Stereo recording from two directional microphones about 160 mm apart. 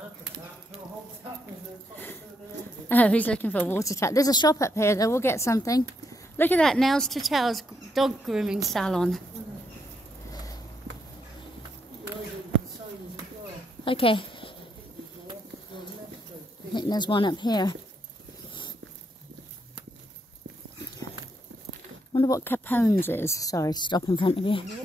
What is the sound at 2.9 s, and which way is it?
A woman's voice, 10° left (ahead or behind).